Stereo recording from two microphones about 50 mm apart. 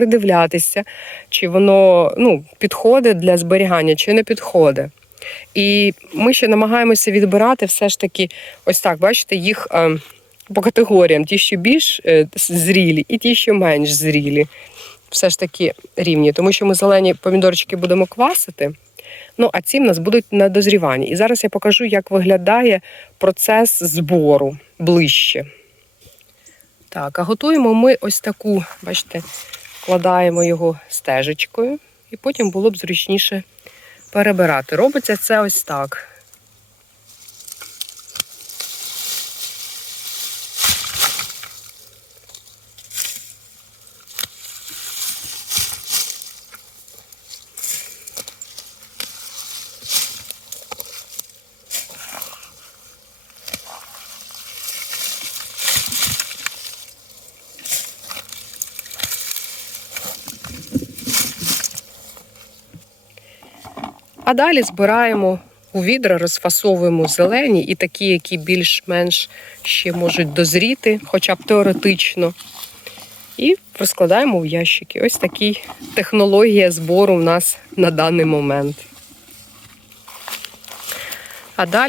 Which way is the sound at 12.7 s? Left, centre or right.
Right.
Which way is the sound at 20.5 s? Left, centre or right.
Right.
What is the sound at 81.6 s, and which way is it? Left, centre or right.
Speech, centre.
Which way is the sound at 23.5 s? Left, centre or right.
Right.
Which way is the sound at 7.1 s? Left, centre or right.
Right.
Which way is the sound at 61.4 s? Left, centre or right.
Right.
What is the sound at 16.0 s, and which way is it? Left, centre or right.
Speech, right.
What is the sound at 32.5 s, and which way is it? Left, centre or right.
Speech, right.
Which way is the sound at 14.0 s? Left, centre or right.
Right.